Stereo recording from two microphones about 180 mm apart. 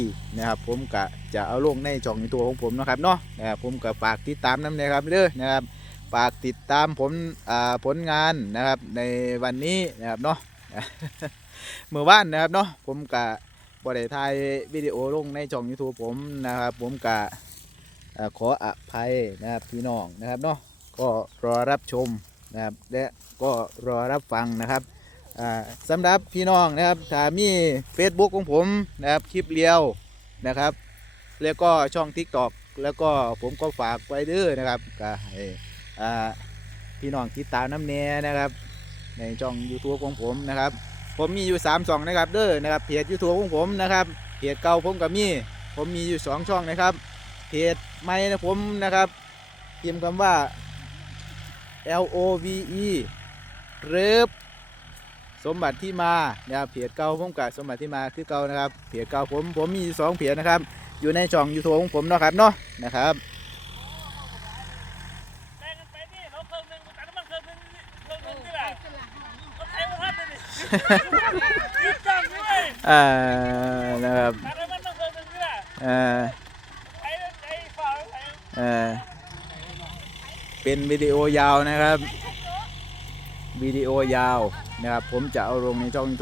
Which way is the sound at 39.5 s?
45° right (ahead or behind).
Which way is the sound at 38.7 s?
70° right (ahead or behind).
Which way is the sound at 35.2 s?
50° right (ahead or behind).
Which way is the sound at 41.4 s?
Centre (ahead or behind).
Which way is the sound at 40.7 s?
20° right (ahead or behind).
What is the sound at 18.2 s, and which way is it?
Speech, 30° left (ahead or behind).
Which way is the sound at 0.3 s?
10° left (ahead or behind).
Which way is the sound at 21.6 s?
10° left (ahead or behind).